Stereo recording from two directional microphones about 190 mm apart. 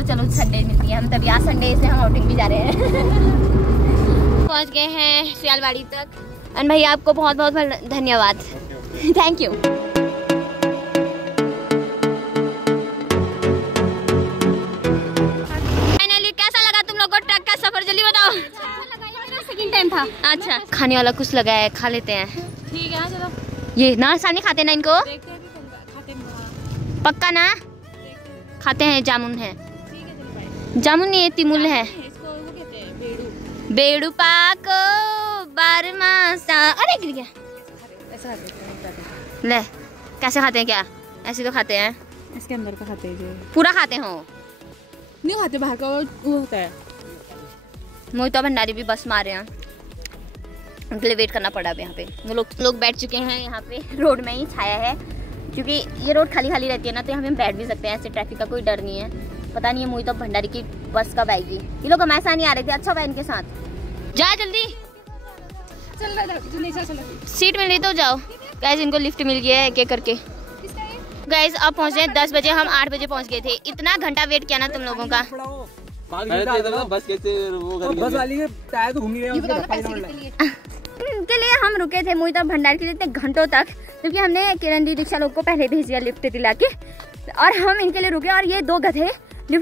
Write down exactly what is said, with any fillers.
चलो संडे मिलती है हम, तभी आज संडे से हम आउटिंग भी जा रहे हैं। पहुंच गए हैं सियालवाड़ी तक। अन भाई आपको बहुत बहुत धन्यवाद, थैंक यू। फाइनली कैसा लगा तुम लोग को ट्रक का सफर, जल्दी बताओ। सेकंड टाइम था। अच्छा, खाने वाला कुछ लगा है, खा लेते हैं। ठीक है चलो। ये ना सामने खाते ना इनको, पक्का ना खाते हैं। जामुन है, जामुन नहीं है, तिमुल है। बेड़ू पाको बारमासा। अरे गिर गया। ले कैसे खाते हैं? क्या ऐसे तो खाते हैं? इसके अंदर का खाते हैं। पूरा खाते हो? नहीं खाते, बाहर का वो होता है। मोहिता भंडारी भी बस मारे हैं, उनके लिए वेट करना पड़ा। अब यहाँ पे वो लोग लोग बैठ चुके हैं। यहाँ पे रोड में ही छाया है, क्योंकि ये रोड खाली खाली रहती है ना, तो यहाँ पे हम बैठ भी सकते हैं। ऐसे ट्रैफिक का कोई डर नहीं है। पता नहीं है मोहिता भंडारी की बस कब आएगी। ये लोग हमारे साथ नहीं आ रहे थे। अच्छा हुआ इनके साथ। जा जल्दी, चल चल चल। सीट मिल रही तो जाओ। गाइस इनको लिफ्ट मिल गया है एक एक करके। गाइस अब पहुँचे दस बजे, हम आठ बजे पहुँच गए थे। इतना घंटा वेट किया ना तुम लोगों का। बस कैसे वो बस वाली है, टायर तो घूम गया के लिए हम रुके थे मोहिता भंडार के लिए इतने घंटों तक, क्योंकि हमने किरण दी रिक्शा लोग को पहले भेज दिया लिफ्ट दिला के, और हम इनके लिए रुके। और ये दो गधे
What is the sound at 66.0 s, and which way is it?
Speech, 50° left (ahead or behind).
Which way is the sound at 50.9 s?
10° left (ahead or behind).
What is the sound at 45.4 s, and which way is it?
Speech, 40° left (ahead or behind).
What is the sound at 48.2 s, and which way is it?
Speech, 5° left (ahead or behind).